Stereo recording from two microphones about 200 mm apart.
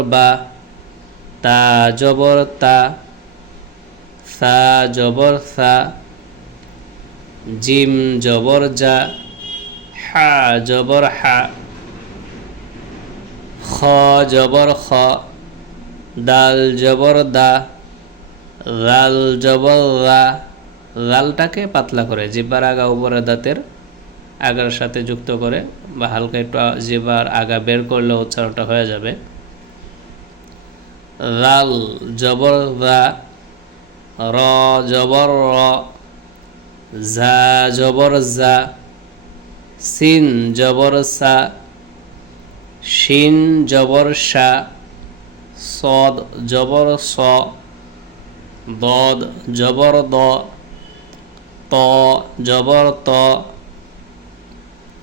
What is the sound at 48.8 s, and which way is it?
Speech, 50° right (ahead or behind).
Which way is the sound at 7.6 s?
45° right (ahead or behind).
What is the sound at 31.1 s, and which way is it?
A man's voice, 50° right (ahead or behind).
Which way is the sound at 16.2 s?
50° right (ahead or behind).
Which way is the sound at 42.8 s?
45° right (ahead or behind).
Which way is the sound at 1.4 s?
45° right (ahead or behind).